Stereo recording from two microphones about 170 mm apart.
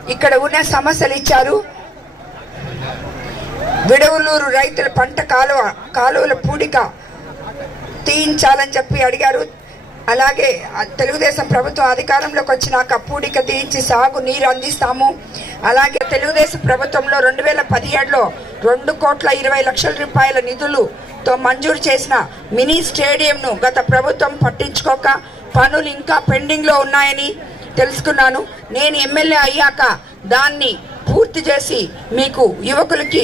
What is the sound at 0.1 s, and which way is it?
Speech, centre (ahead or behind).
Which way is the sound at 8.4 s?
5° right (ahead or behind).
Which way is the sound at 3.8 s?
5° right (ahead or behind).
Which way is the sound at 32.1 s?
Centre (ahead or behind).